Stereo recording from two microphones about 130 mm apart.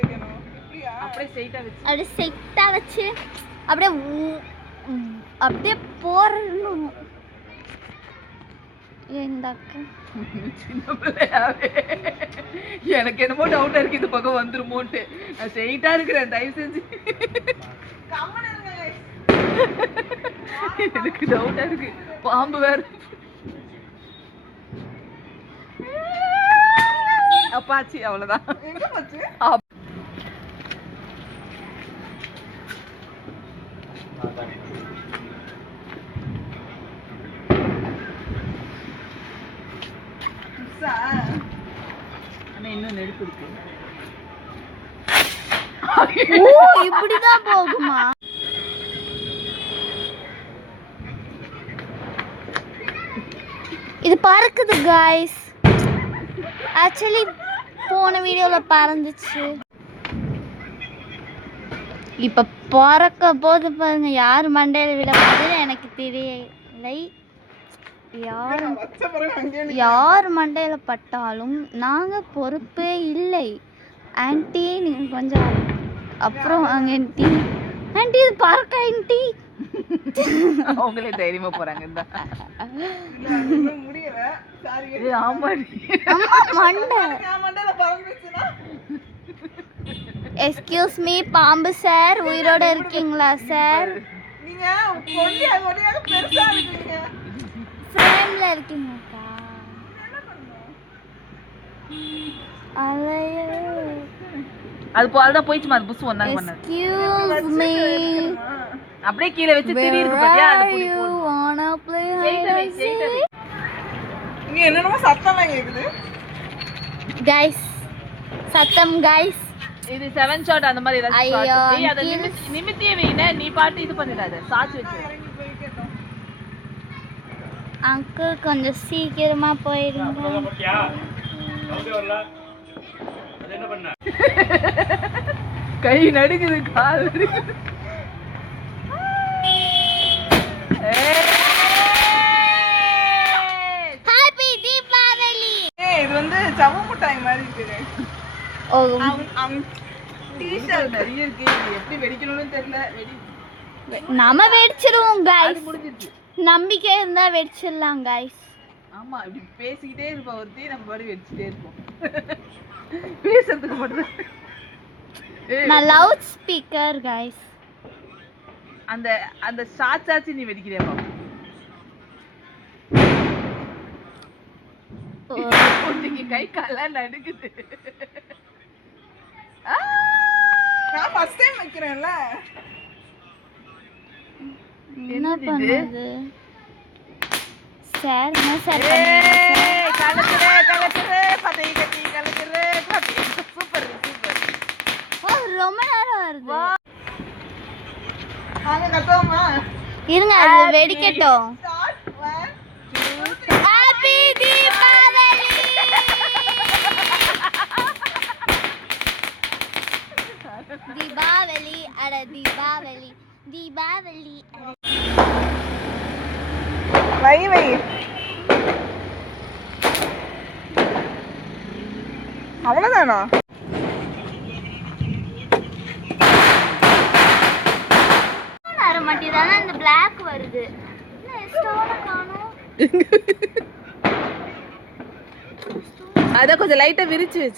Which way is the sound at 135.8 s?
10° left (ahead or behind).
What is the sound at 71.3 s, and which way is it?
Speech, 25° right (ahead or behind).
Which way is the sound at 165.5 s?
25° right (ahead or behind).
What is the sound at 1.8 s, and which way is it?
A woman's voice, 40° right (ahead or behind).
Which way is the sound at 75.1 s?
30° right (ahead or behind).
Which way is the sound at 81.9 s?
35° right (ahead or behind).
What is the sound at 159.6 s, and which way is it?
Speech, 25° right (ahead or behind).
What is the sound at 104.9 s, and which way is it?
A woman's voice, 5° left (ahead or behind).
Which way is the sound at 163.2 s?
20° right (ahead or behind).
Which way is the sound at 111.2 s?
30° right (ahead or behind).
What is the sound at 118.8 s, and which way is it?
Speech, 45° right (ahead or behind).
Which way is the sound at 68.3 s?
30° right (ahead or behind).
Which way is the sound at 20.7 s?
5° right (ahead or behind).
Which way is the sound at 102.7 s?
45° right (ahead or behind).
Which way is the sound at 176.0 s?
20° right (ahead or behind).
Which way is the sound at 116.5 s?
Centre (ahead or behind).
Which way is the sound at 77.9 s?
25° right (ahead or behind).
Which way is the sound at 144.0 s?
40° right (ahead or behind).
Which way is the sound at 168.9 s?
15° right (ahead or behind).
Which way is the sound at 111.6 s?
45° right (ahead or behind).